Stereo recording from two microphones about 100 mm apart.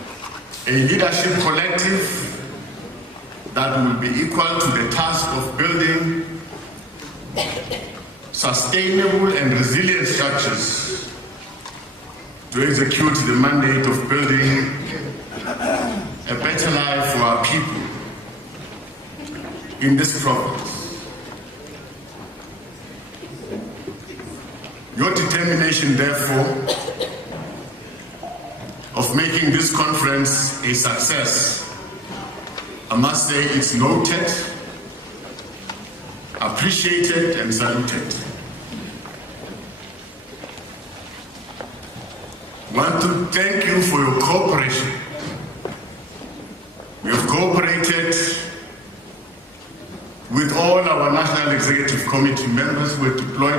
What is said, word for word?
A leadership collective that will be equal to the task of building sustainable and resilient structures to execute the mandate of building a better life for our people in this province. Your determination, therefore, of making this conference a success, I must say it's noted, appreciated, and saluted. I want to thank you for your cooperation. We have cooperated with all our National Executive Committee members who were deployed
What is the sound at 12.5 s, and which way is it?
A man's voice, 20° right (ahead or behind).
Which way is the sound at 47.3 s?
20° right (ahead or behind).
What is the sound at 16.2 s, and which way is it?
A man's voice, 25° right (ahead or behind).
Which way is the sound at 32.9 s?
20° right (ahead or behind).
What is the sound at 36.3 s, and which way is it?
A man's voice, 20° right (ahead or behind).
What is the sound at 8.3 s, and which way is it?
A man's voice, 20° right (ahead or behind).